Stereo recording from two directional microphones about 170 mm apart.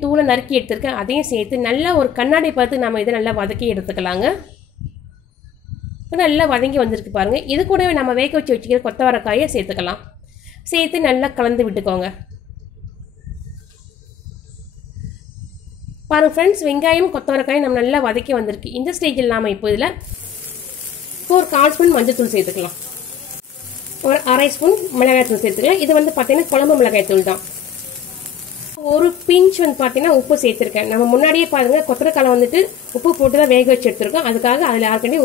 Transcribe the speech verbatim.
தூளை நறுக்கி எடுத்துருக்கேன், அதையும் சேர்த்து நல்லா ஒரு கண்ணாடி பார்த்து நம்ம இதை நல்லா வதக்கி எடுத்துக்கலாங்க. நல்லா வதங்கி வந்திருக்கு பாருங்கள். இது கூடவே நம்ம வேக வச்சு வச்சுக்கிற கொத்தவரக்காயை சேர்த்துக்கலாம். சேர்த்து நல்லா கலந்து விட்டுக்கோங்க. பாருங்கள் ஃப்ரெண்ட்ஸ், வெங்காயம் கொத்தவரக்காயும் நம்ம நல்லா வதக்கி வந்திருக்கு. இந்த ஸ்டேஜில் நாம் இப்போ இதில் ஒரு கால் ஸ்பூன் மஞ்சள்தூள் சேர்த்துக்கலாம். ஒரு அரை ஸ்பூன் மிளகாய்த்தூள் சேர்த்துக்கலாம். இது வந்து பார்த்தீங்கன்னா குழம்பு மிளகாய்த்தூள் தான். ஒரு பிஞ்ச் வந்து பார்த்தீங்கன்னா உப்பு சேர்த்துருக்கேன். நம்ம முன்னாடியே பாருங்கள் கொத்தவரக்காய் வந்துட்டு உப்பு போட்டு தான் வேக வச்சு எடுத்துருக்கோம். அதுக்காக அதில் ஆல்ரெடி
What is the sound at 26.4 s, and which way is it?
Speech, 35° left (ahead or behind).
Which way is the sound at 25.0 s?
45° left (ahead or behind).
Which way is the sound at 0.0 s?
5° right (ahead or behind).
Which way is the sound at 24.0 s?
40° left (ahead or behind).